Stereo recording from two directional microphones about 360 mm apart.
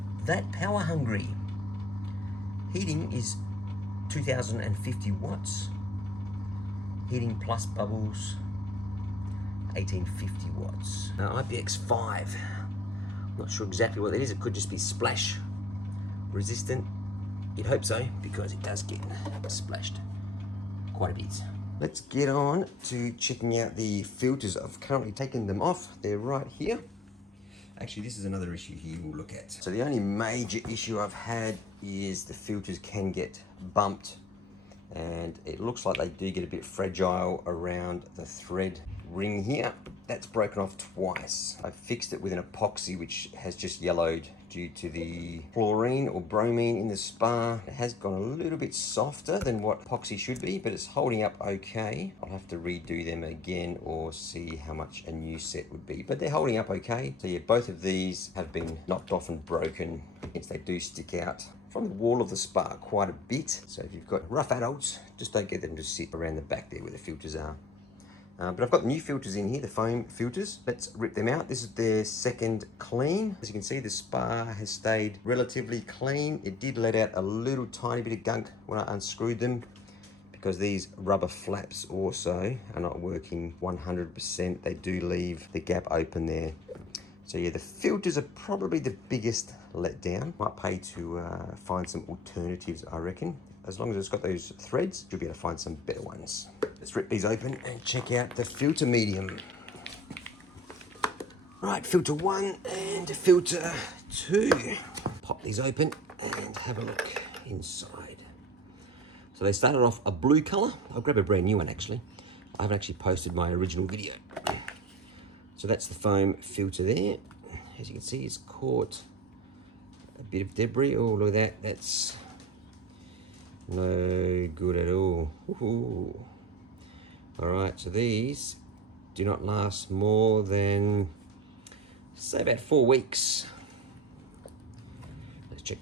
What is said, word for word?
that power hungry. Heating is two thousand fifty watts. Heating plus bubbles, eighteen fifty watts. Now I P X five, not sure exactly what that is. It could just be splash resistant. You'd hope so, because it does get splashed quite a bit. Let's get on to checking out the filters. I've currently taken them off. They're right here. Actually, this is another issue here we'll look at. So the only major issue I've had is the filters can get bumped, and it looks like they do get a bit fragile around the thread ring here. That's broken off twice. I fixed it with an epoxy which has just yellowed due to the chlorine or bromine in the spar. It has gone a little bit softer than what epoxy should be, but it's holding up okay. I'll have to redo them again or see how much a new set would be, but they're holding up okay. So yeah, both of these have been knocked off and broken, hence they do stick out from the wall of the spar quite a bit. So if you've got rough adults, just don't get them to sit around the back there where the filters are. Uh, but I've got new filters in here, the foam filters. Let's rip them out. This is their second clean. As you can see, the spar has stayed relatively clean. It did let out a little tiny bit of gunk when I unscrewed them, because these rubber flaps also are not working one hundred percent. They do leave the gap open there. So yeah, the filters are probably the biggest letdown. Might pay to uh, find some alternatives, I reckon. As long as it's got those threads, you'll be able to find some better ones. Let's rip these open and check out the filter medium. Right, filter one and filter two. Pop these open and have a look inside. So they started off a blue color. I'll grab a brand new one actually. I haven't actually posted my original video. So that's the foam filter there. As you can see, it's caught a bit of debris. Oh, look at that. That's no good at all. Ooh. All right, so these do not last more than, say, about four weeks.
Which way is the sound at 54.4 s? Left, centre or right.
Centre.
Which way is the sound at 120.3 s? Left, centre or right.
Centre.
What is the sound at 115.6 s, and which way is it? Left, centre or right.
Speech, centre.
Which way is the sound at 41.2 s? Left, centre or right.
Left.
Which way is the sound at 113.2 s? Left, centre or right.
Centre.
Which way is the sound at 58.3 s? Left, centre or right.
Centre.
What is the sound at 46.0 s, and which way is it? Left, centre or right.
Speech, centre.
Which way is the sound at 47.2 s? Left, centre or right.
Centre.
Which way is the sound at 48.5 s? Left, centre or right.
Left.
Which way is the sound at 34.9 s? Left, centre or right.
Centre.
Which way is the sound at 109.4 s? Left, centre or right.
Centre.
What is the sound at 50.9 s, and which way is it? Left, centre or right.
Speech, centre.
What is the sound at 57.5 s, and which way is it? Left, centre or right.
Speech, left.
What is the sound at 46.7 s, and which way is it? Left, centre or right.
Speech, left.